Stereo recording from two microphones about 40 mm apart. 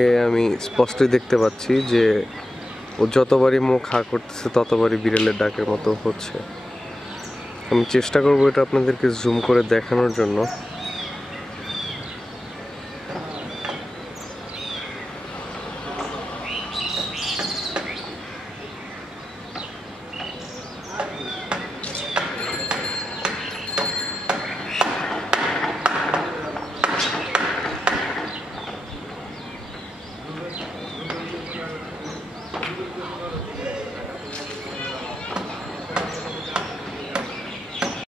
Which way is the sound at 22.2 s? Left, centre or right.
Right.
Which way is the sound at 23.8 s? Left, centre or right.
Right.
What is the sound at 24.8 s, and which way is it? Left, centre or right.
Chop, right.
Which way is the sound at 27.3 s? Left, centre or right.
Right.